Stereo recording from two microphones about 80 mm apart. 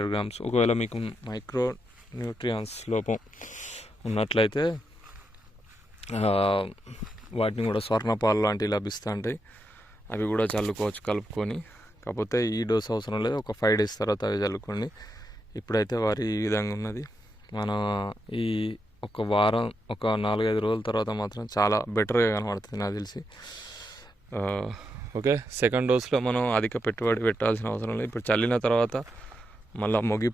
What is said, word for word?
Grams. ఒకవేళ మీకు micro nutrients లోపం ఉన్నట్లయితే వాటిని కూడా స్వర్ణపాలు లాంటివి లభిస్తూ ఉంటాయి, అవి కూడా చల్లుకోవచ్చు కలుపుకొని. కాకపోతే ఈ డోస్ అవసరం లేదు, ఒక ఫైవ్ డేస్ తర్వాత అవి చల్లుకోండి. ఇప్పుడైతే వరి ఈ విధంగా ఉన్నది. మన ఈ ఒక వారం ఒక నాలుగైదు రోజుల తర్వాత మాత్రం చాలా బెటర్గా కనబడుతుంది నాకు తెలిసి. ఓకే, సెకండ్ డోస్లో మనం అధిక పెట్టుబడి పెట్టాల్సిన అవసరం లేదు. ఇప్పుడు చల్లిన తర్వాత మళ్ళీ మొగి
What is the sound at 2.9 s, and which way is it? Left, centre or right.
Speech, left.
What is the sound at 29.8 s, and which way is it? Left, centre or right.
Speech, left.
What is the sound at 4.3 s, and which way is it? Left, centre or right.
Speech, left.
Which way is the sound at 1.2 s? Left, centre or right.
Left.